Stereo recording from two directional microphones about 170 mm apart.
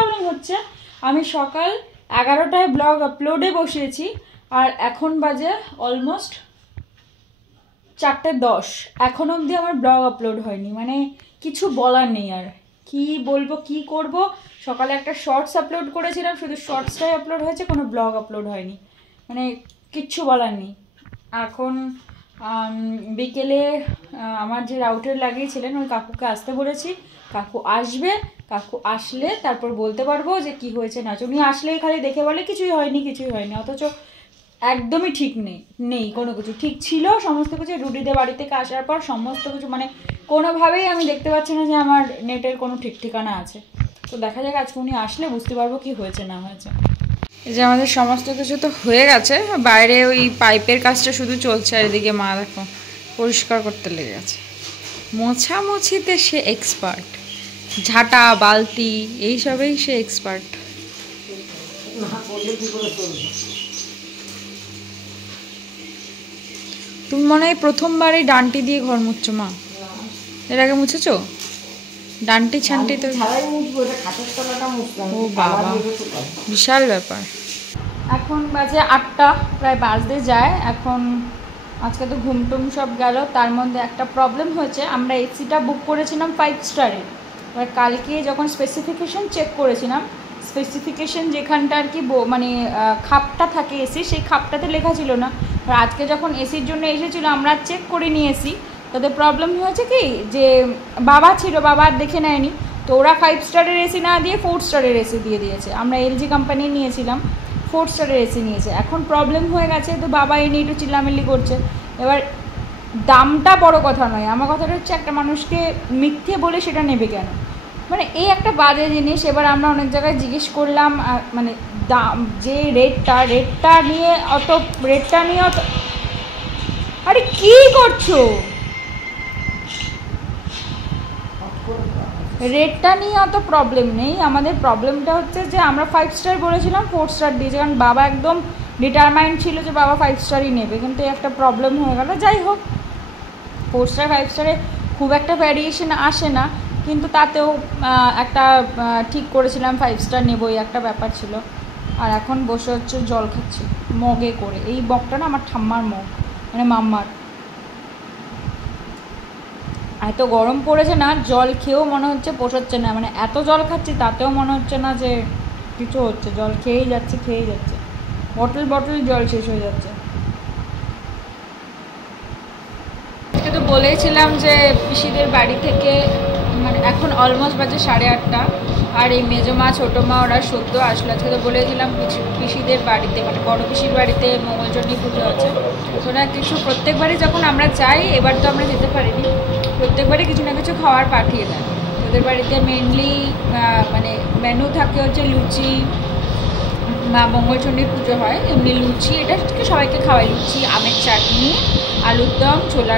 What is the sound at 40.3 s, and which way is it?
A woman's voice, 15° left (ahead or behind).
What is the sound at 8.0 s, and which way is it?
Speech, 45° left (ahead or behind).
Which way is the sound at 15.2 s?
20° left (ahead or behind).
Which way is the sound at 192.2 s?
15° left (ahead or behind).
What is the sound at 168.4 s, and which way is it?
Speech, 10° right (ahead or behind).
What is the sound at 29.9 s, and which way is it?
Speech, 45° left (ahead or behind).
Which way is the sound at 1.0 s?
20° left (ahead or behind).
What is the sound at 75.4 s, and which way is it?
A woman's voice, 5° left (ahead or behind).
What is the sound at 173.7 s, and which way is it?
A woman's voice, 20° left (ahead or behind).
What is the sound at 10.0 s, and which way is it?
A woman's voice, 15° left (ahead or behind).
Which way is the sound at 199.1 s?
20° left (ahead or behind).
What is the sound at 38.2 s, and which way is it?
A woman's voice, 15° left (ahead or behind).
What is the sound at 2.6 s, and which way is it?
A woman's voice, 15° left (ahead or behind).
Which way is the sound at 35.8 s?
15° left (ahead or behind).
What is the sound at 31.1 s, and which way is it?
A woman's voice, 20° left (ahead or behind).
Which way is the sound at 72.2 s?
5° left (ahead or behind).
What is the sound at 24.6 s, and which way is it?
A woman's voice, 15° left (ahead or behind).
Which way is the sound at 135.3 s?
10° right (ahead or behind).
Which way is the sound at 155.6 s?
Centre (ahead or behind).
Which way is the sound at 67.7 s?
15° left (ahead or behind).